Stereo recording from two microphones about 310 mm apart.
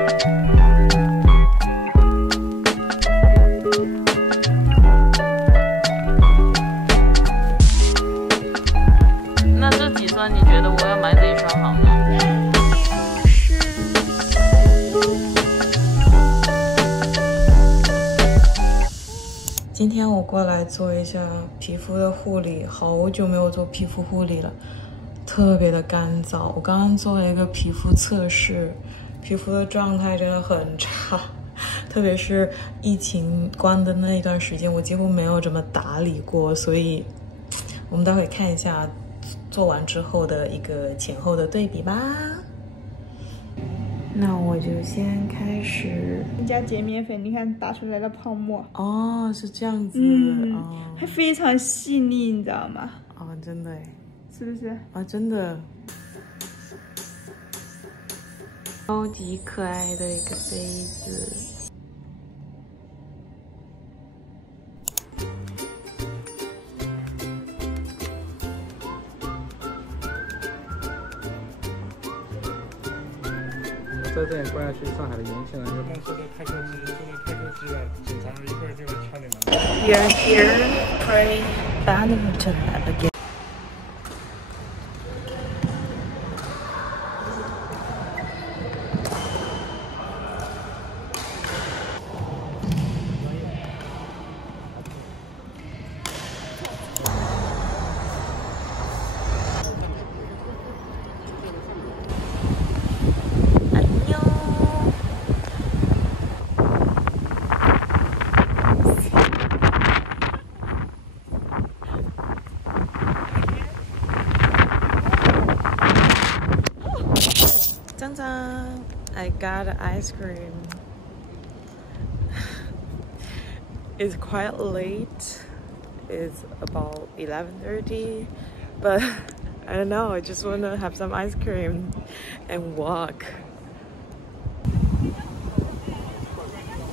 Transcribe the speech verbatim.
那这几双你觉得我要买哪一双好呢？今天我过来做一下皮肤的护理，好久没有做皮肤护理了，特别的干燥。我刚刚做了一个皮肤测试，皮肤的状态真的很差，特别是疫情关的那一段时间，我几乎没有怎么打理过，所以我们待会看一下做完之后的一个前后的对比吧。那我就先开始人家洁面粉，你看打出来的泡沫哦，是这样子，嗯，哦，还非常细腻，你知道吗？哦，真的哎，是不是？啊，真的，超级可爱的一个杯子。在这里关下去，上海的年轻人就公司的开车机，这个开车机啊，警察一会儿就来敲你门。We are here playing badminton again. 张张 I got ice cream. It's quite late. It's about eleven thirty, but I don't know, I just want to have some ice cream and walk.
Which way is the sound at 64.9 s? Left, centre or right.
Centre.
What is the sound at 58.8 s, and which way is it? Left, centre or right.
Music, centre.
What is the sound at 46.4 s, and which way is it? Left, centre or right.
A woman's voice, centre.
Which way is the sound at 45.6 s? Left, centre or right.
Centre.